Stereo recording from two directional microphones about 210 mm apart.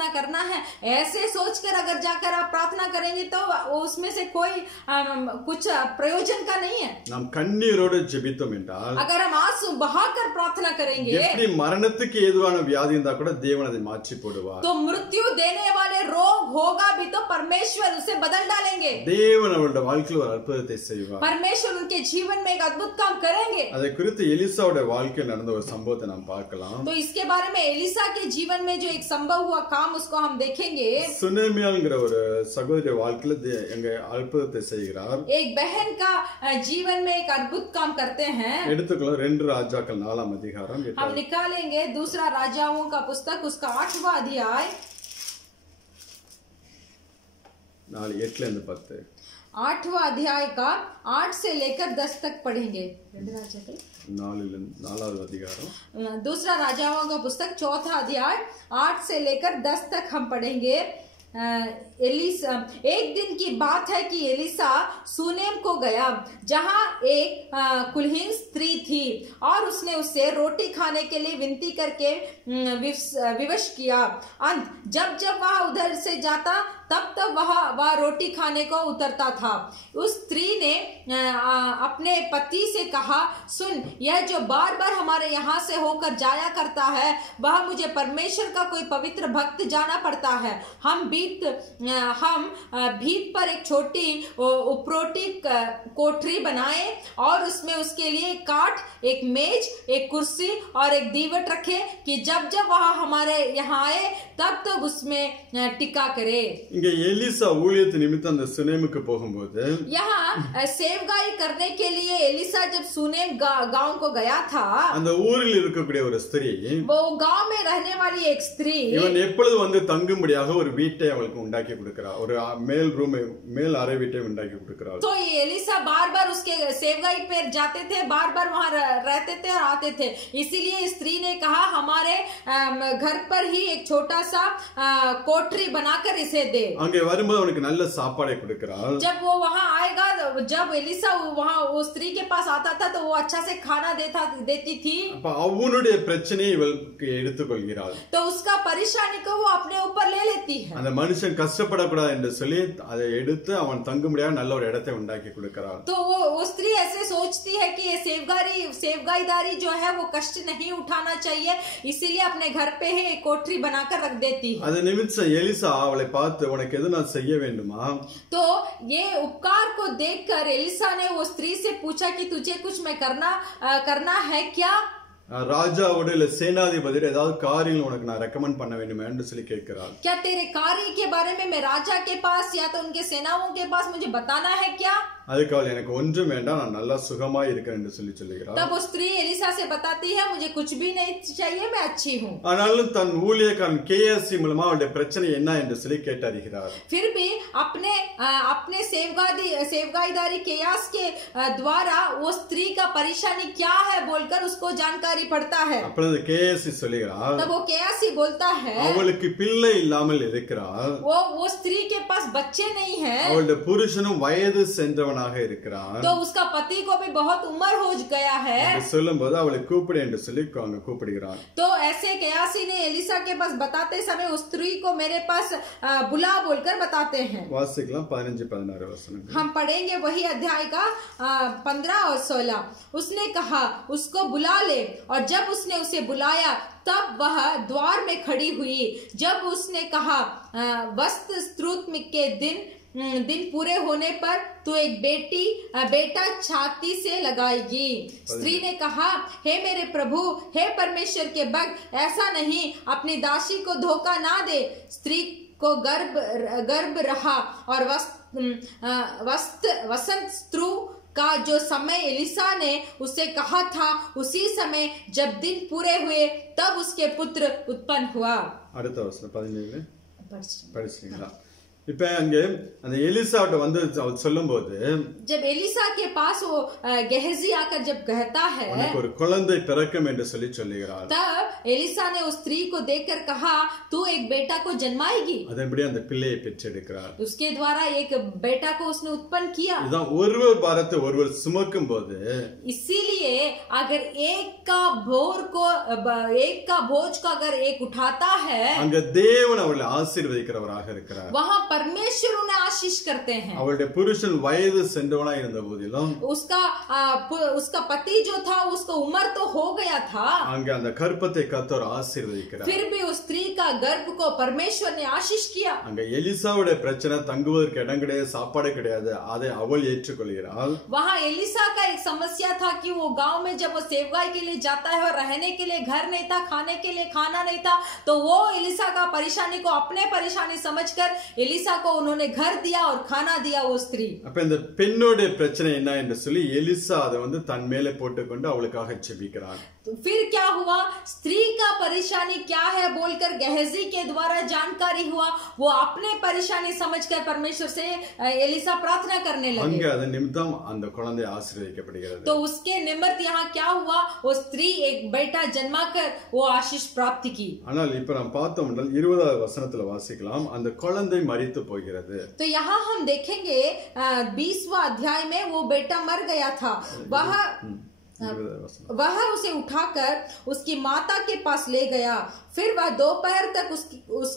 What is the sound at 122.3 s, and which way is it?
A man's voice, 5° left (ahead or behind).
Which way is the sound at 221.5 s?
20° right (ahead or behind).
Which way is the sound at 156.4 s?
20° right (ahead or behind).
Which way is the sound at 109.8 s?
20° right (ahead or behind).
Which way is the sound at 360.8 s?
5° left (ahead or behind).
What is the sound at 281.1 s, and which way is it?
A woman's voice, 20° right (ahead or behind).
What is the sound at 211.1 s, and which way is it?
A woman's voice, 20° right (ahead or behind).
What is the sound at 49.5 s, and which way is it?
A woman's voice, 15° right (ahead or behind).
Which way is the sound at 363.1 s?
20° right (ahead or behind).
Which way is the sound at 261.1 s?
20° right (ahead or behind).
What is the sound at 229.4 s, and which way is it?
A woman's voice, 20° right (ahead or behind).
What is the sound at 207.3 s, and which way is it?
Speech, 20° right (ahead or behind).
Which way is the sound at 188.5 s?
20° right (ahead or behind).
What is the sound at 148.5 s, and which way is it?
A woman's voice, 15° right (ahead or behind).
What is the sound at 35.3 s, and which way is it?
A woman's voice, 15° right (ahead or behind).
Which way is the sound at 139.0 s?
20° right (ahead or behind).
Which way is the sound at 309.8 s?
25° right (ahead or behind).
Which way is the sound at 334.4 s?
10° left (ahead or behind).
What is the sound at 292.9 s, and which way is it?
A woman's voice, 20° right (ahead or behind).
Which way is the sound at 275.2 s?
20° right (ahead or behind).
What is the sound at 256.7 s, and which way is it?
Speech, 20° right (ahead or behind).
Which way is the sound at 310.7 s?
5° left (ahead or behind).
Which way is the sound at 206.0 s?
10° left (ahead or behind).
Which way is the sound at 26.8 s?
20° right (ahead or behind).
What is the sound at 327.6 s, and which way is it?
A woman's voice, 25° right (ahead or behind).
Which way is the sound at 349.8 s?
5° left (ahead or behind).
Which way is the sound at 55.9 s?
20° right (ahead or behind).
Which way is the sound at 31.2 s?
10° left (ahead or behind).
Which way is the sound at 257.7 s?
20° right (ahead or behind).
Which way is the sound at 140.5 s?
20° right (ahead or behind).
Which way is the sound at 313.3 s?
25° right (ahead or behind).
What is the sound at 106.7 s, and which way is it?
A man's voice, 5° left (ahead or behind).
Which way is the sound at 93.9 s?
20° right (ahead or behind).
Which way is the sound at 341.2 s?
20° right (ahead or behind).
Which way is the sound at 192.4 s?
5° left (ahead or behind).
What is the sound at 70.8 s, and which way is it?
A woman's voice, 15° right (ahead or behind).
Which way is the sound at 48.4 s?
15° left (ahead or behind).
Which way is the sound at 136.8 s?
5° left (ahead or behind).